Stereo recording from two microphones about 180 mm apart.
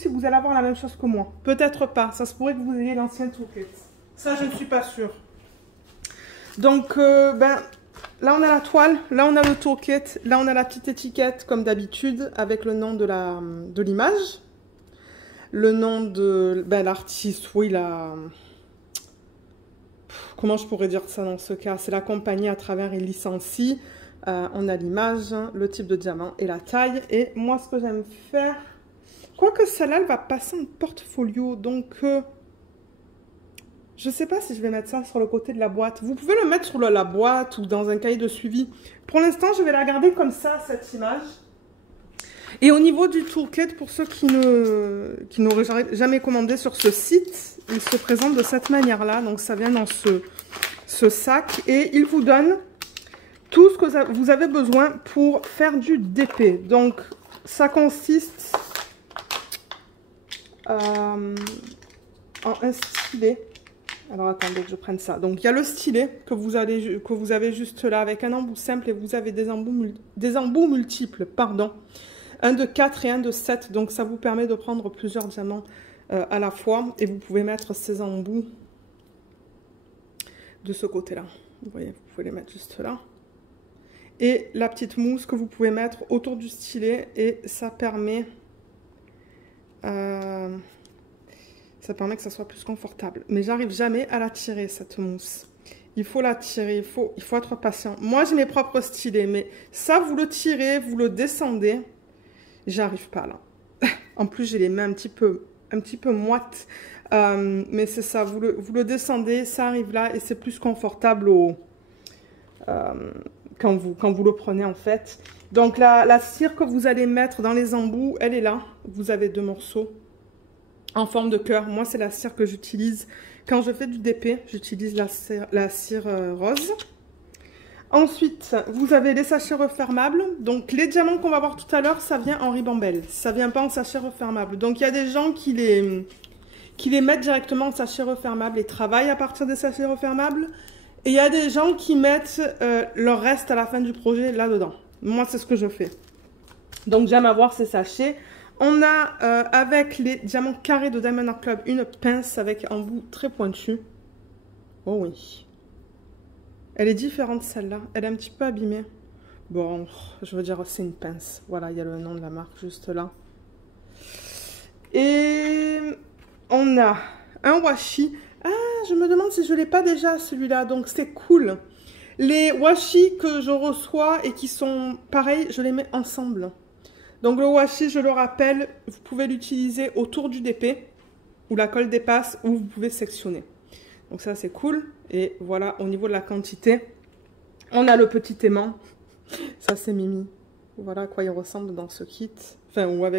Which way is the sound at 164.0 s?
45° right (ahead or behind).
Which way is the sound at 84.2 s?
40° right (ahead or behind).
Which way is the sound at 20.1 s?
35° right (ahead or behind).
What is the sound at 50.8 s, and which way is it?
Speech, 65° right (ahead or behind).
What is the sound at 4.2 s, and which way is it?
Speech, 90° right.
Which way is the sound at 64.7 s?
85° right.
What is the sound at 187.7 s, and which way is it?
Speech, 85° right.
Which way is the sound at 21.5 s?
35° right (ahead or behind).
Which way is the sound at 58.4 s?
25° right (ahead or behind).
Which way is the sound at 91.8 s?
50° right (ahead or behind).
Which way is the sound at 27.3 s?
55° right (ahead or behind).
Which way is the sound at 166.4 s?
75° right (ahead or behind).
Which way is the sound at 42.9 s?
50° right (ahead or behind).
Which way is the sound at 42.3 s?
70° right (ahead or behind).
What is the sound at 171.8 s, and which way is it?
Speech, 40° right (ahead or behind).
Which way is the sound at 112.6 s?
90° right.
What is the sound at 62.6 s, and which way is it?
Speech, 70° right (ahead or behind).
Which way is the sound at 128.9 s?
90° right.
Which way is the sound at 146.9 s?
90° right.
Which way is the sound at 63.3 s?
90° right.